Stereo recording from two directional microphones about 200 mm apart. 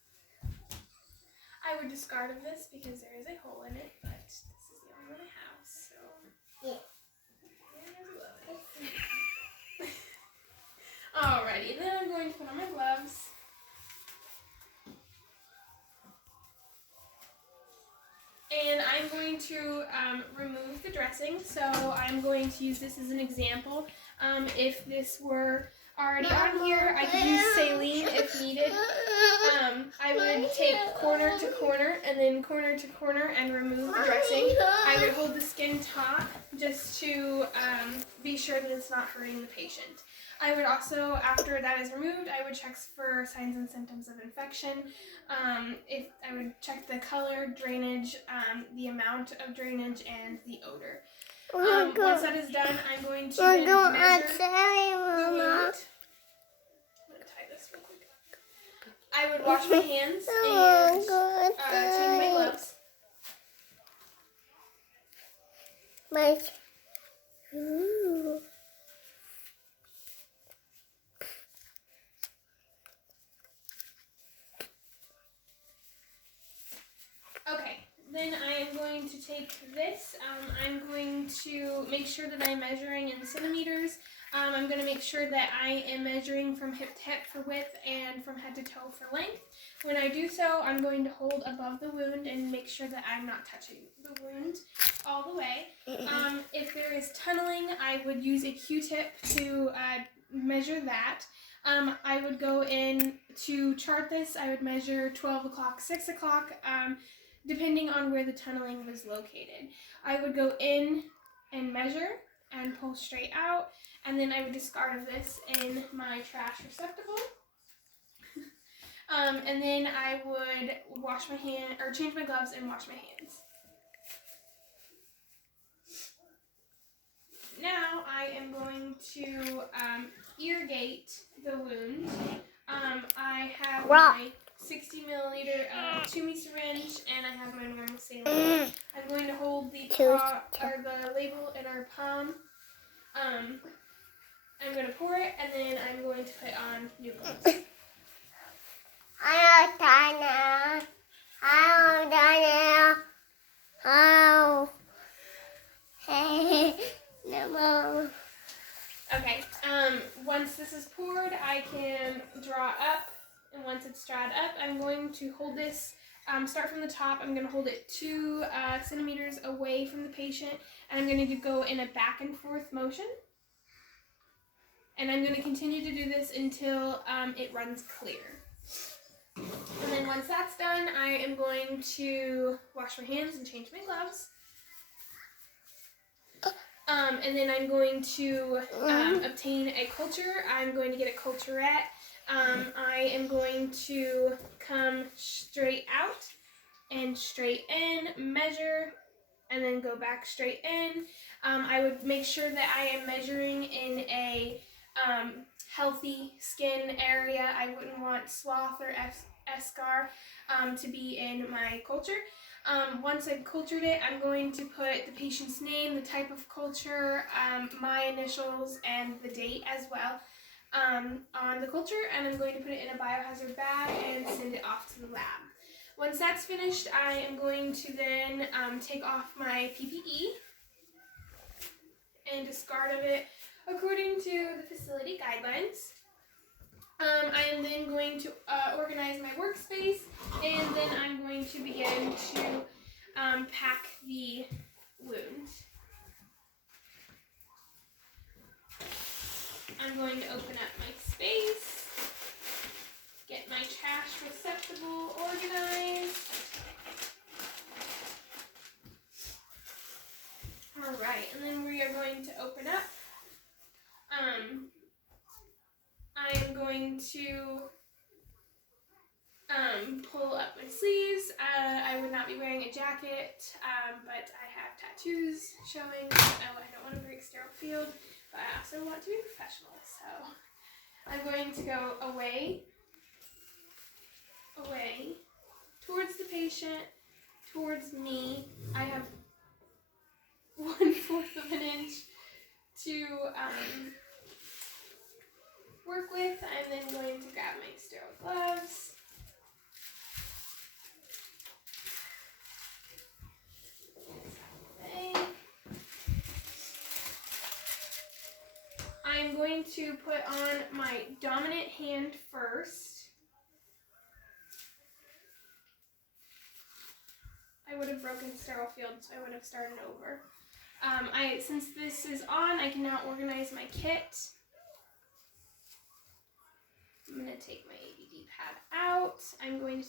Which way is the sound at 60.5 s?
15° left (ahead or behind).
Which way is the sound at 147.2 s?
5° left (ahead or behind).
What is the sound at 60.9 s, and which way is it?
Child singing, 30° left (ahead or behind).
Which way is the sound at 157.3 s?
35° left (ahead or behind).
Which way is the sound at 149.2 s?
5° left (ahead or behind).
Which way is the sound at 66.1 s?
10° left (ahead or behind).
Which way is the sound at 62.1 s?
10° left (ahead or behind).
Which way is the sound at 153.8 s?
20° left (ahead or behind).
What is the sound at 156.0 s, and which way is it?
Babbling, 30° left (ahead or behind).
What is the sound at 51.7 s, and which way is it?
A child's voice, 10° left (ahead or behind).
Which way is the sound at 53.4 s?
15° left (ahead or behind).